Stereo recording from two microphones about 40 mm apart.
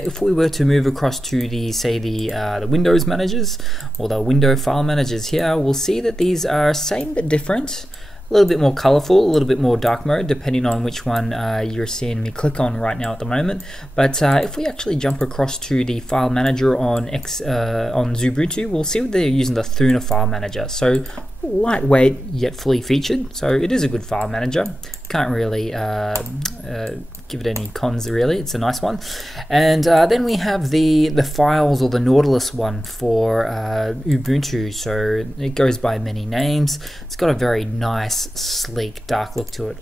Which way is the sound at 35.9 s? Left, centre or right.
Centre.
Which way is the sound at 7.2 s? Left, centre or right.
Left.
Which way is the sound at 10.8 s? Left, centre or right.
Centre.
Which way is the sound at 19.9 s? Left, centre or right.
Centre.